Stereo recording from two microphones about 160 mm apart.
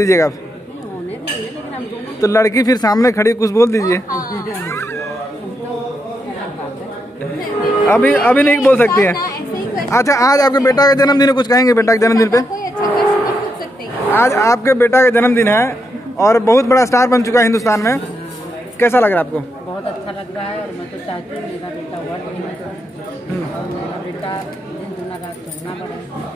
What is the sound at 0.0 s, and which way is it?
Speech, 20° left (ahead or behind).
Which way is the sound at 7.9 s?
10° left (ahead or behind).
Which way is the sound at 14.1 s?
15° left (ahead or behind).